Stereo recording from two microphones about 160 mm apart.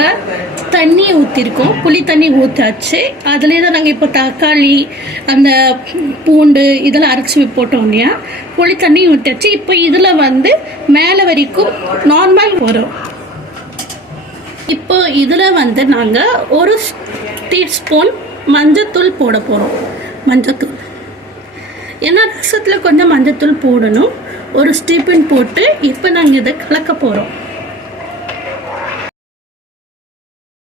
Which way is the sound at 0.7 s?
90° right.